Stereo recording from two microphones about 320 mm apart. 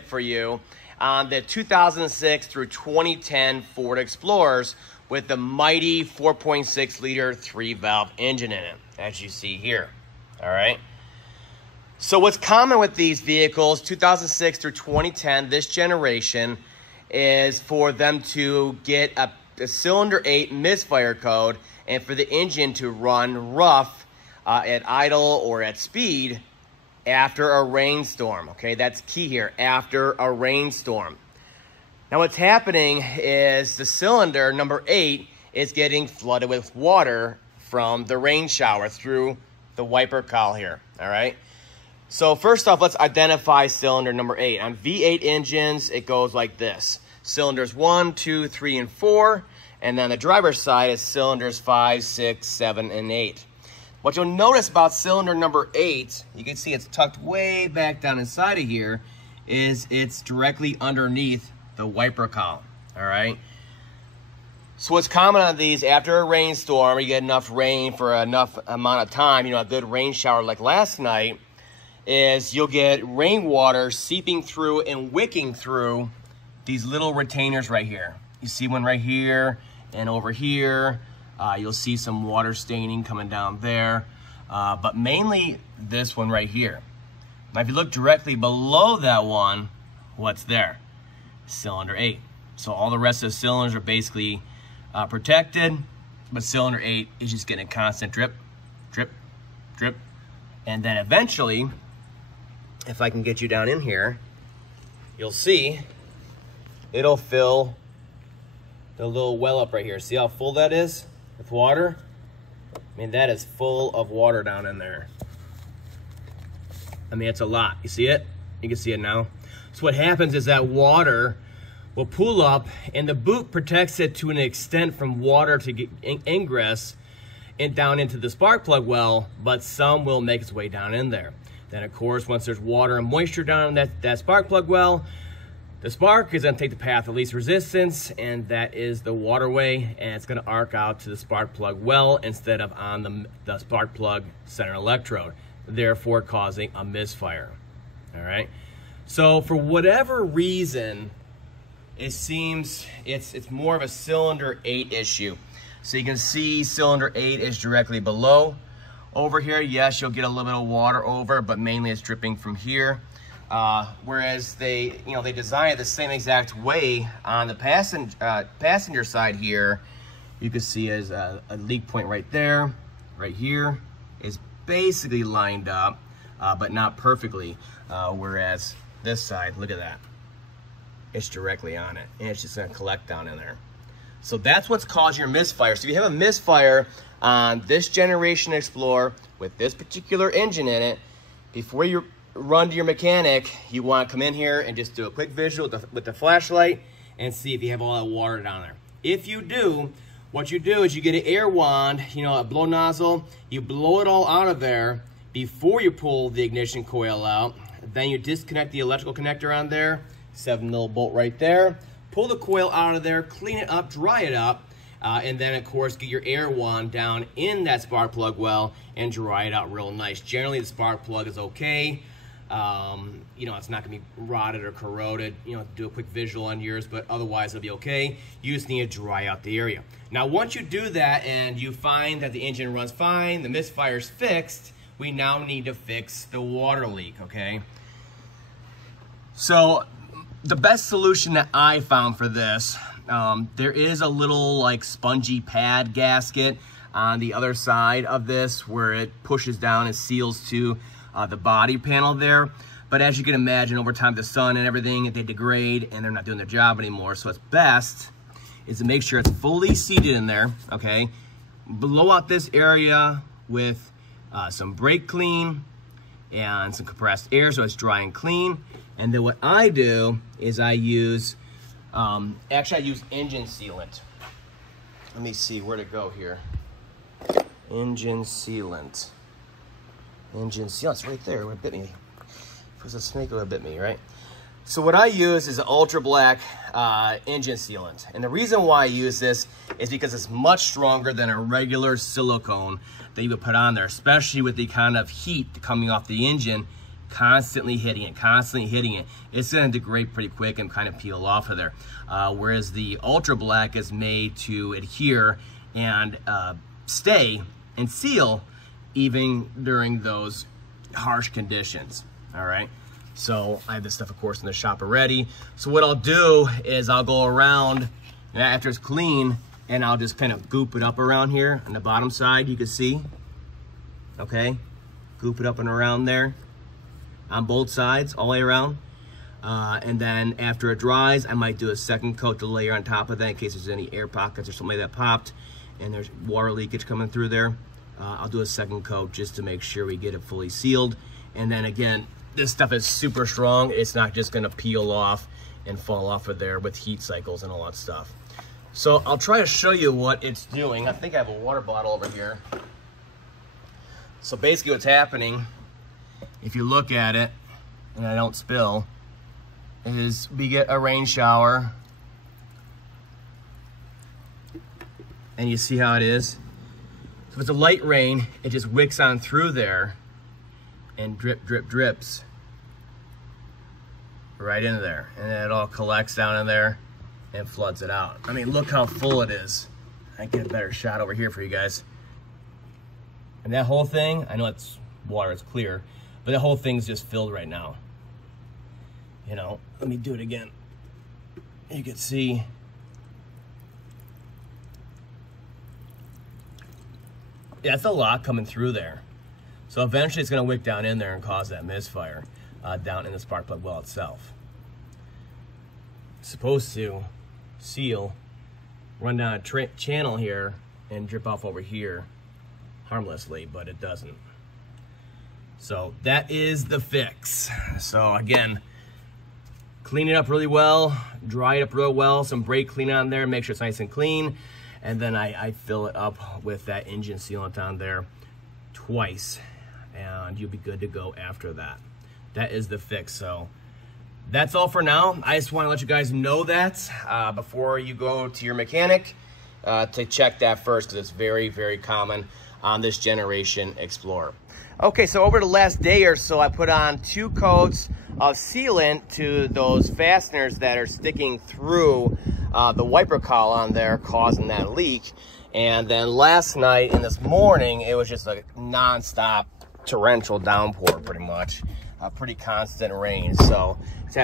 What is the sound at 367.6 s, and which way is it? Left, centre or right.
Speech, centre.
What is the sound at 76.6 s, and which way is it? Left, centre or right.
Speech, centre.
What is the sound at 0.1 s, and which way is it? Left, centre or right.
Speech, centre.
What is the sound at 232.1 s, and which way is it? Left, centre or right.
Speech, centre.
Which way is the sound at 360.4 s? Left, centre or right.
Centre.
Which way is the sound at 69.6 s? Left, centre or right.
Centre.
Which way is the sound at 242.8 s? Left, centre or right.
Centre.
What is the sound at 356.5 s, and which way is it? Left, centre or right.
Speech, centre.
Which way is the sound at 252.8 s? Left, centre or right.
Centre.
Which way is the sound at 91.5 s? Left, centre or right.
Centre.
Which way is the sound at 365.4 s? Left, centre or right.
Centre.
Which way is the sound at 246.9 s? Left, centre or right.
Centre.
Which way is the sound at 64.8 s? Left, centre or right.
Centre.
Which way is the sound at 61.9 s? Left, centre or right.
Centre.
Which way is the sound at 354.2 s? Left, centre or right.
Centre.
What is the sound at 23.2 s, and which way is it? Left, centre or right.
Speech, centre.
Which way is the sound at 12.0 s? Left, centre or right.
Centre.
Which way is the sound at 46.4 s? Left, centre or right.
Centre.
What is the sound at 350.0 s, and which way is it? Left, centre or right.
Speech, centre.